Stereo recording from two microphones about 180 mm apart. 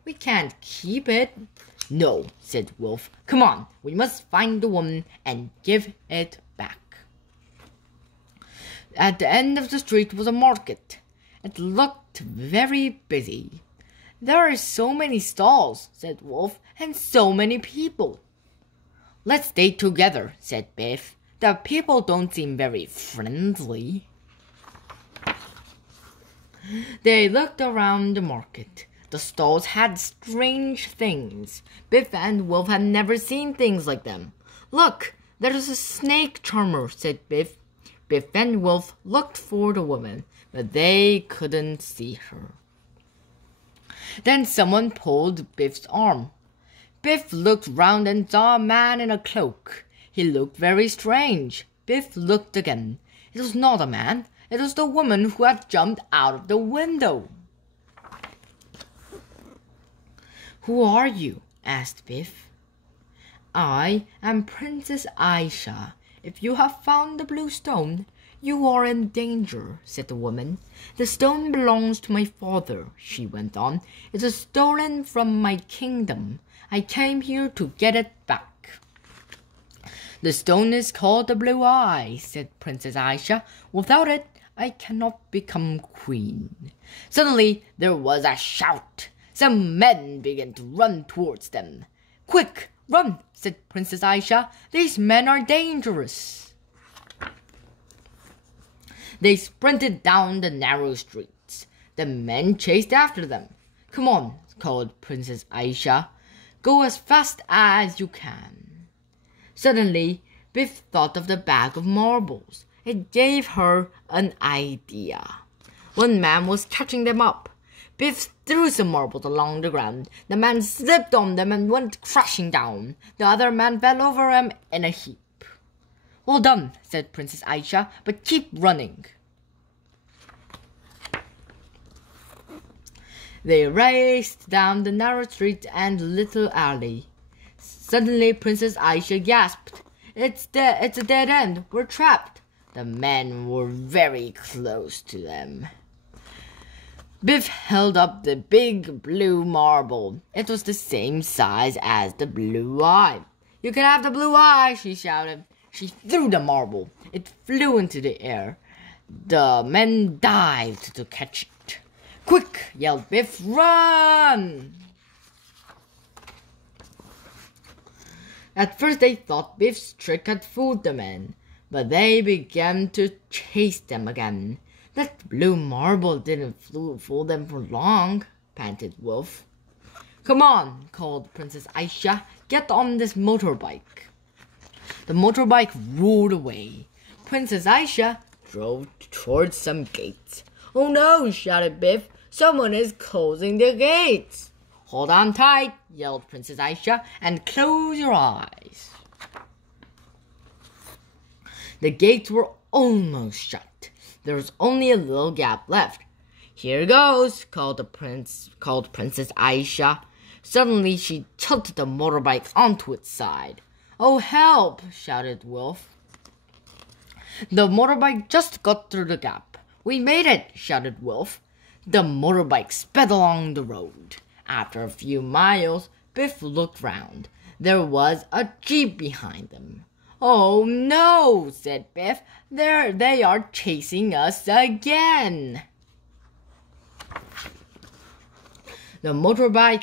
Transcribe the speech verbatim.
We can't keep it. No, said Wolf. Come on, we must find the woman and give it back. At the end of the street was a market. It looked very busy. There are so many stalls, said Wolf, and so many people. Let's stay together, said Biff. The people don't seem very friendly. They looked around the market. The stalls had strange things. Biff and Wolf had never seen things like them. Look, there's a snake charmer, said Biff. Biff and Wolf looked for the woman, but they couldn't see her. Then someone pulled Biff's arm. Biff looked round and saw a man in a cloak. He looked very strange. Biff looked again. It was not a man. It was the woman who had jumped out of the window. Who are you? Asked Biff. I am Princess Aisha. If you have found the blue stone, you are in danger, said the woman. The stone belongs to my father, she went on. It is stolen from my kingdom. I came here to get it back. The stone is called the Blue Eye, said Princess Aisha. Without it, I cannot become queen. Suddenly, there was a shout. Some men began to run towards them. Quick, run, said Princess Aisha. These men are dangerous. They sprinted down the narrow streets. The men chased after them. Come on, called Princess Aisha. Go as fast as you can. Suddenly, Biff thought of the bag of marbles. It gave her an idea. One man was catching them up. Biff threw some marbles along the ground. The man slipped on them and went crashing down. The other man fell over him in a heap. Well done, said Princess Aisha, but keep running. They raced down the narrow street and little alley. Suddenly, Princess Aisha gasped. It's, de- it's a dead end. We're trapped. The men were very close to them. Biff held up the big blue marble. It was the same size as the blue eye. You can have the blue eye, she shouted. She threw the marble. It flew into the air. The men dived to catch it. Quick, yelled Biff, run! At first they thought Biff's trick had fooled the men, but they began to chase them again. That blue marble didn't fool them for long, panted Wolf. Come on, called Princess Aisha. Get on this motorbike. The motorbike rolled away. Princess Aisha drove towards some gates. Oh no, shouted Biff. Someone is closing the gates. Hold on tight, yelled Princess Aisha, and close your eyes. The gates were almost shut. There was only a little gap left. Here goes, called the prince, called Princess Aisha. Suddenly, she tilted the motorbike onto its side. Oh, help, shouted Wolf. The motorbike just got through the gap. We made it, shouted Wolf. The motorbike sped along the road. After a few miles, Biff looked round. There was a jeep behind them. Oh no, said Biff. There they are chasing us again. The motorbike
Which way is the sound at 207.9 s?
45° left (ahead or behind).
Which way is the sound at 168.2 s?
55° left (ahead or behind).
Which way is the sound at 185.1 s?
55° left (ahead or behind).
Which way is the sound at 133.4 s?
60° left (ahead or behind).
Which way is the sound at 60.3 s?
55° left (ahead or behind).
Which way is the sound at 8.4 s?
55° left (ahead or behind).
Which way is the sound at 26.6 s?
65° left (ahead or behind).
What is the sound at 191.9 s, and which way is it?
Speech, 40° left (ahead or behind).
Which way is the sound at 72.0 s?
50° left (ahead or behind).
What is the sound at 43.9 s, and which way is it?
Speech, 55° left (ahead or behind).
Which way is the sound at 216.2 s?
15° right (ahead or behind).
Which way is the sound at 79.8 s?
55° left (ahead or behind).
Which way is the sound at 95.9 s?
55° left (ahead or behind).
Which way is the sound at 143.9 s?
55° left (ahead or behind).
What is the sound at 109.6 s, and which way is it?
Speech, 60° left (ahead or behind).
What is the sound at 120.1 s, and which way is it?
A woman's voice, 60° left (ahead or behind).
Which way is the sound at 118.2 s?
55° left (ahead or behind).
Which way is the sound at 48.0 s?
55° left (ahead or behind).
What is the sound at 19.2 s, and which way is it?
Speech, 55° left (ahead or behind).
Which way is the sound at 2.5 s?
55° left (ahead or behind).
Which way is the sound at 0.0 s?
55° left (ahead or behind).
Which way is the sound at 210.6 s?
55° left (ahead or behind).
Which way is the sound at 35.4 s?
50° left (ahead or behind).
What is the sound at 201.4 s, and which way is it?
Speech, 60° left (ahead or behind).